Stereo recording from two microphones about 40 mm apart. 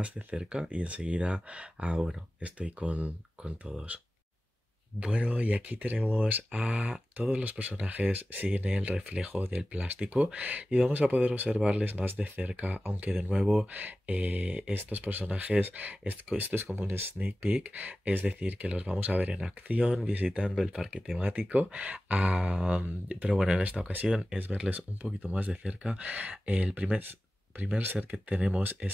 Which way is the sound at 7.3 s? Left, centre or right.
Right.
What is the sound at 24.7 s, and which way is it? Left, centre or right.
Speech, centre.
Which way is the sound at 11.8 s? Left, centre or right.
Right.